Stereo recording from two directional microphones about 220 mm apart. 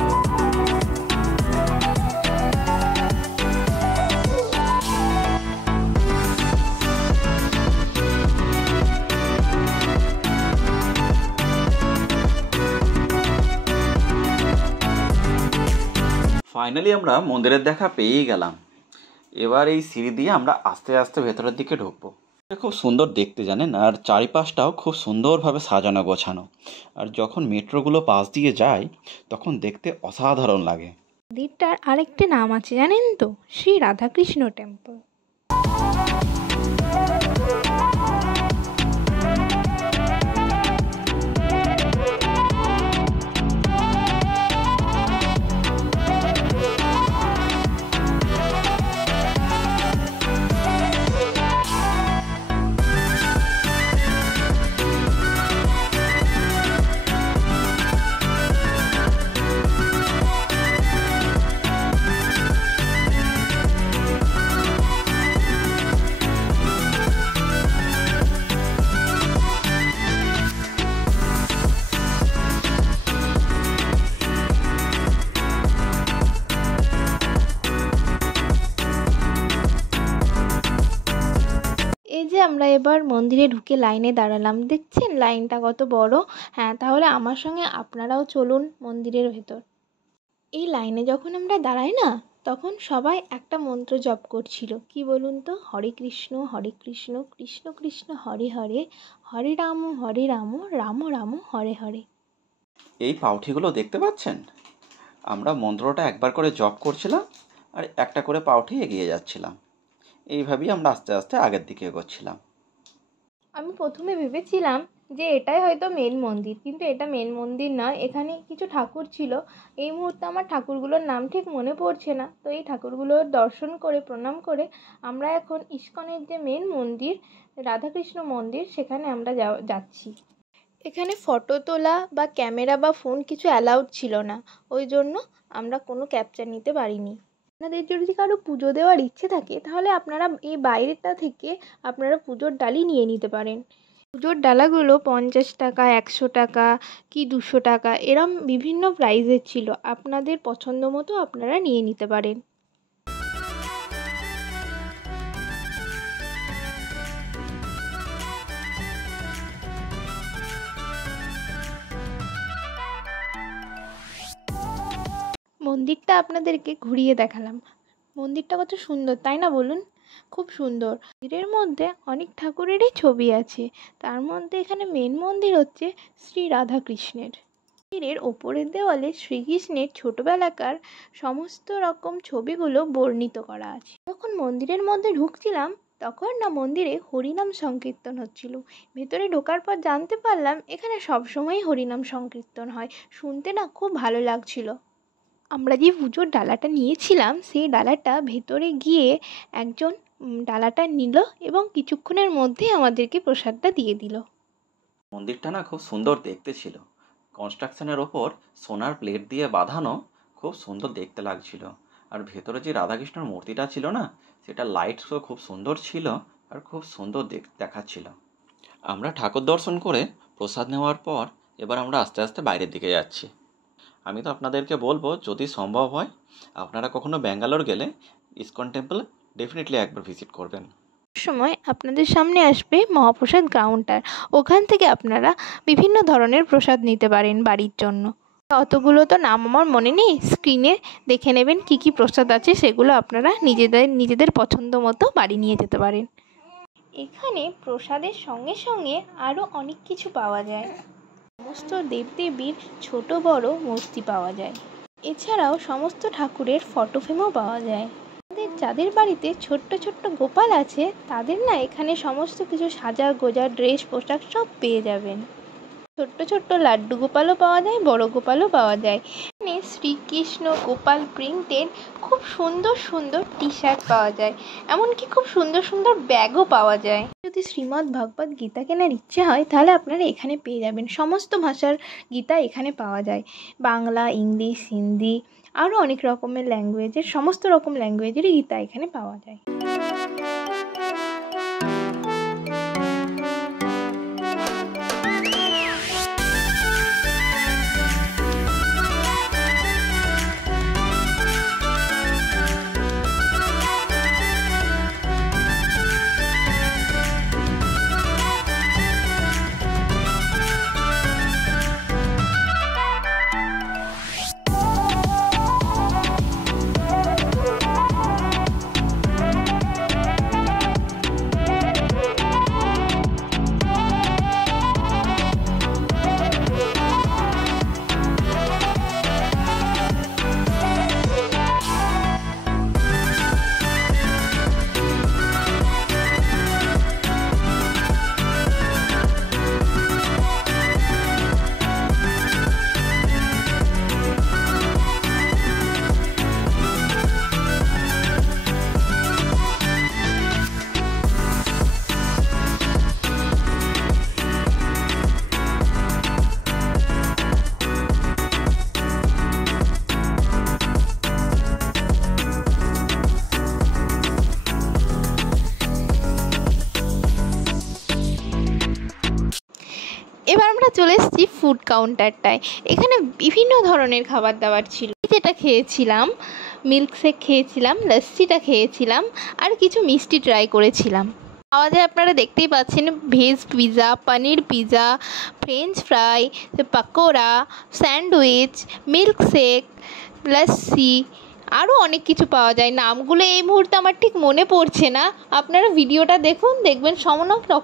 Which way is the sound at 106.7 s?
25° right (ahead or behind).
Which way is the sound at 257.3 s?
Centre (ahead or behind).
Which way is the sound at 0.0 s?
Centre (ahead or behind).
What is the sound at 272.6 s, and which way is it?
Speech, centre (ahead or behind).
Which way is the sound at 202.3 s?
25° right (ahead or behind).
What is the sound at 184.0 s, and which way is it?
Speech, 15° right (ahead or behind).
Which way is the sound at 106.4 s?
5° right (ahead or behind).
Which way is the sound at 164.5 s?
Centre (ahead or behind).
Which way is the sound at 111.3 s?
5° right (ahead or behind).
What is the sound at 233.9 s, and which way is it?
A woman's voice, 50° right (ahead or behind).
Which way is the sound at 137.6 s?
10° right (ahead or behind).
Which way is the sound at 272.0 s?
20° right (ahead or behind).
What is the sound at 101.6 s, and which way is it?
Speech, 30° right (ahead or behind).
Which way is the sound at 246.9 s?
20° right (ahead or behind).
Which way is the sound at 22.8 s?
25° right (ahead or behind).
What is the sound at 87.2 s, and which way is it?
Speech, 25° right (ahead or behind).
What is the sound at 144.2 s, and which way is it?
Speech, 40° right (ahead or behind).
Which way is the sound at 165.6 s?
40° right (ahead or behind).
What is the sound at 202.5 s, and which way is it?
A woman's voice, 35° right (ahead or behind).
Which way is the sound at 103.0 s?
5° right (ahead or behind).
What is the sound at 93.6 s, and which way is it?
A woman's voice, 20° right (ahead or behind).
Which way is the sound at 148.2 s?
25° right (ahead or behind).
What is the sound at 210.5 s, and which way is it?
Speech, 5° right (ahead or behind).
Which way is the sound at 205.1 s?
10° right (ahead or behind).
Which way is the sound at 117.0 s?
10° right (ahead or behind).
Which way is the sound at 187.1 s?
Centre (ahead or behind).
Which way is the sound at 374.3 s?
30° right (ahead or behind).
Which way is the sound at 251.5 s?
Centre (ahead or behind).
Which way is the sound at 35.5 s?
Centre (ahead or behind).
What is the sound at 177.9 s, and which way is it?
Speech, 5° right (ahead or behind).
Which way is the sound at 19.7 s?
45° right (ahead or behind).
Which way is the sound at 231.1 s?
45° right (ahead or behind).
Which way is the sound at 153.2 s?
Centre (ahead or behind).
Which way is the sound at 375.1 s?
45° right (ahead or behind).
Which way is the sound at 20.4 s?
15° right (ahead or behind).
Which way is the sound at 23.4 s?
25° right (ahead or behind).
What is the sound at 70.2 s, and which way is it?
Music, centre (ahead or behind).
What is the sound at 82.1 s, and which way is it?
A child's voice, 35° right (ahead or behind).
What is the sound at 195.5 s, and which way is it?
A woman's voice, 45° right (ahead or behind).